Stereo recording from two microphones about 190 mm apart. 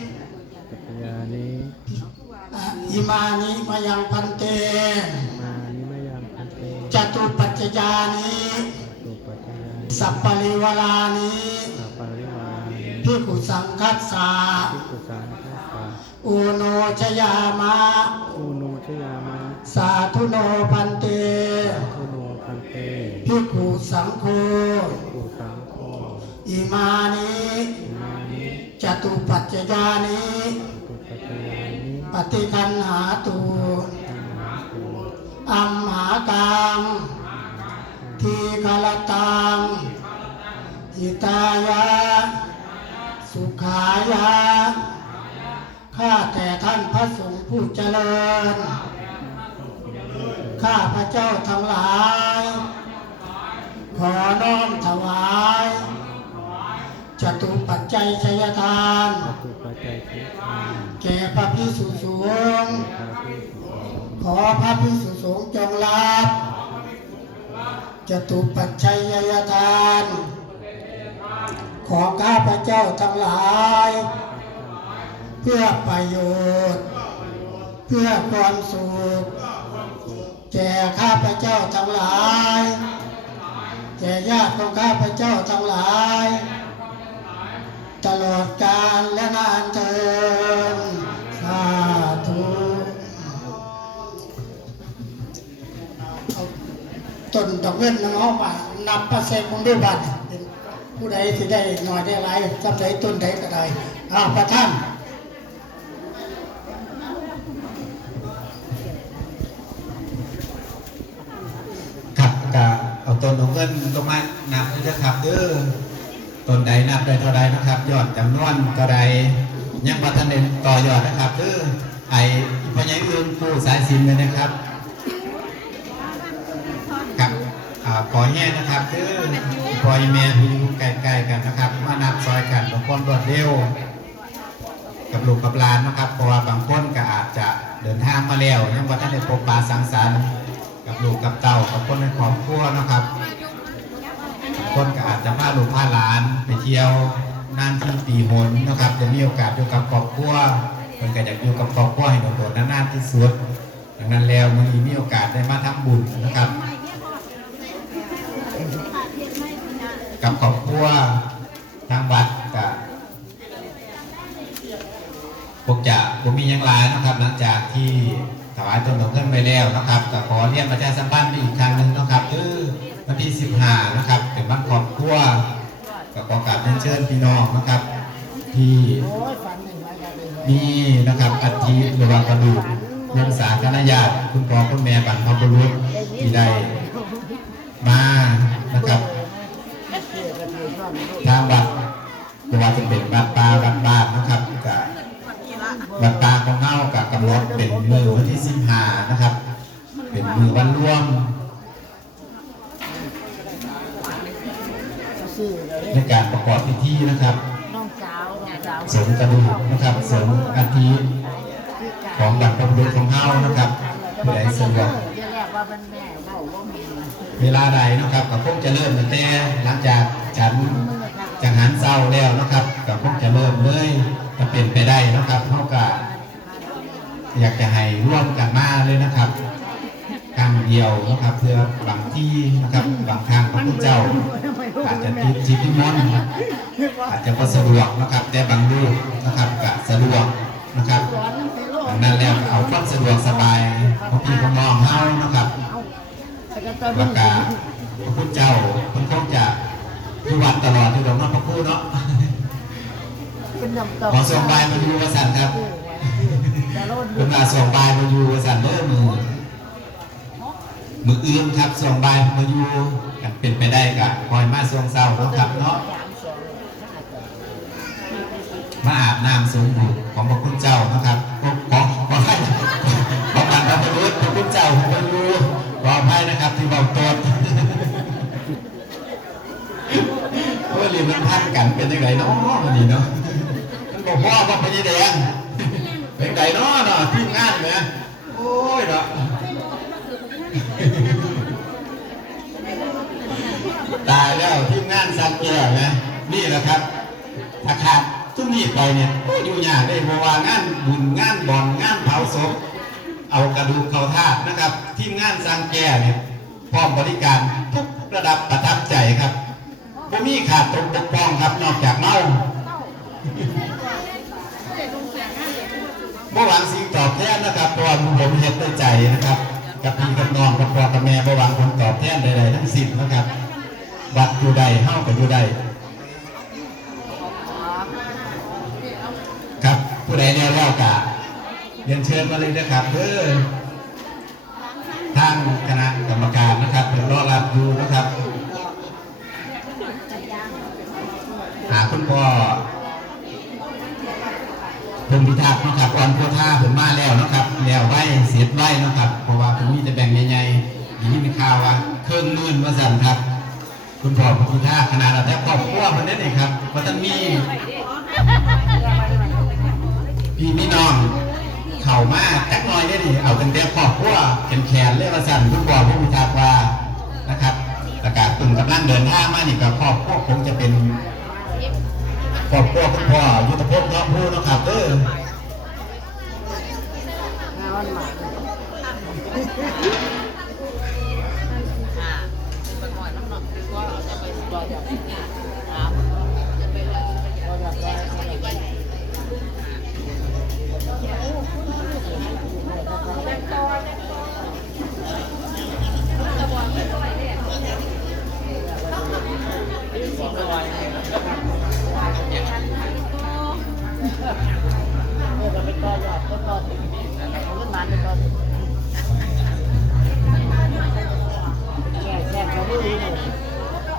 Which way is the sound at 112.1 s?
50° left (ahead or behind).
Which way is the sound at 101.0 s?
45° left (ahead or behind).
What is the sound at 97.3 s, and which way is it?
Speech, 50° left (ahead or behind).